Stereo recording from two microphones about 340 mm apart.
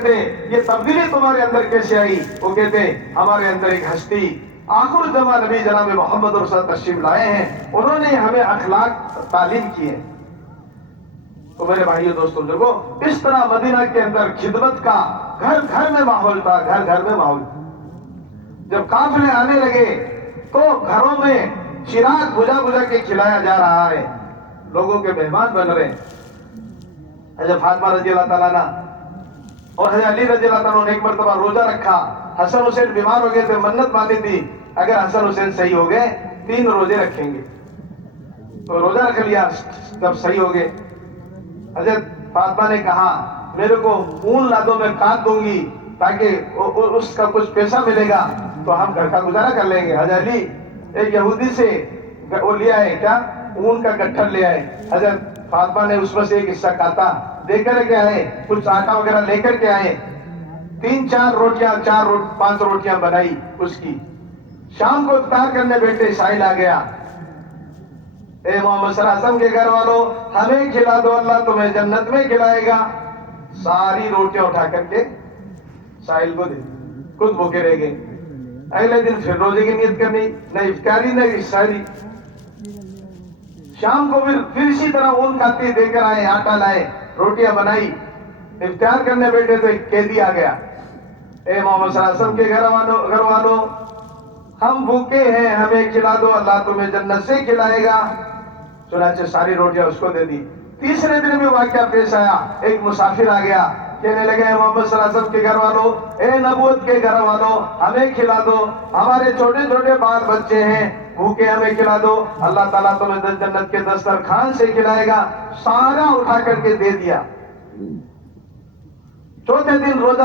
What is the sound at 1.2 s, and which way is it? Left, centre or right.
A man's voice, centre.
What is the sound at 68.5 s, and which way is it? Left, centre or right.
A man's voice, centre.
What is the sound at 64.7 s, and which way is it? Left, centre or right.
A man's voice, centre.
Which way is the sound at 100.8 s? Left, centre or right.
Centre.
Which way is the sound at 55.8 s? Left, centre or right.
Centre.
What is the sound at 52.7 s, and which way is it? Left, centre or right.
Speech, centre.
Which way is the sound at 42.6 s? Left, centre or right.
Centre.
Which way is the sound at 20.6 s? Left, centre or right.
Centre.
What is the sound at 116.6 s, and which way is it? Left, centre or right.
A man's voice, centre.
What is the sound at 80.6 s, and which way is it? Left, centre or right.
A man's voice, centre.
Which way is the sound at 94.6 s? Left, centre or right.
Centre.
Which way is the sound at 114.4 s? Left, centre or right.
Centre.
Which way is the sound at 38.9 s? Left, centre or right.
Centre.